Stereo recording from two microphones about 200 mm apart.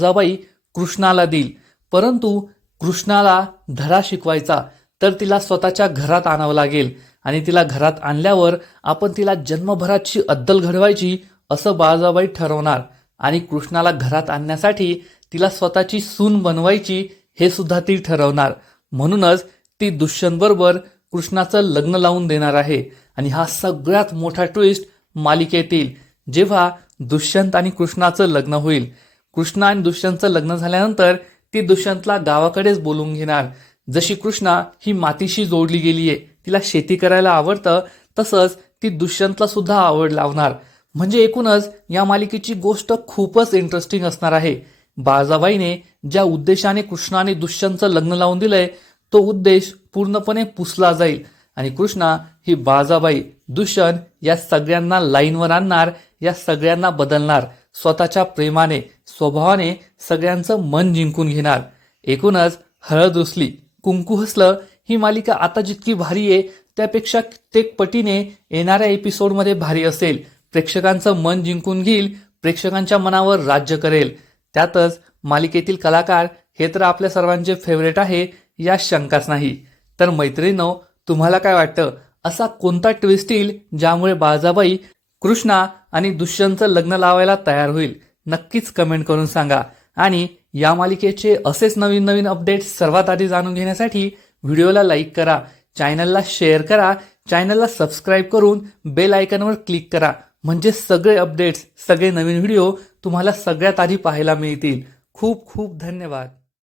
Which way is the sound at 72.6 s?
20° right (ahead or behind).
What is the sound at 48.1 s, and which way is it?
Speech, 20° right (ahead or behind).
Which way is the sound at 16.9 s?
Centre (ahead or behind).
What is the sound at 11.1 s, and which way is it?
A man's voice, 25° right (ahead or behind).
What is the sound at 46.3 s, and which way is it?
Speech, 20° right (ahead or behind).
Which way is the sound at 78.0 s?
5° left (ahead or behind).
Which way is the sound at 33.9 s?
Centre (ahead or behind).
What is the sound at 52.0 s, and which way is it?
Speech, 15° right (ahead or behind).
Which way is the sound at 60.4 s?
Centre (ahead or behind).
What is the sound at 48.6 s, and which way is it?
Speech, centre (ahead or behind).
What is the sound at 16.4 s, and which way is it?
Speech, 20° right (ahead or behind).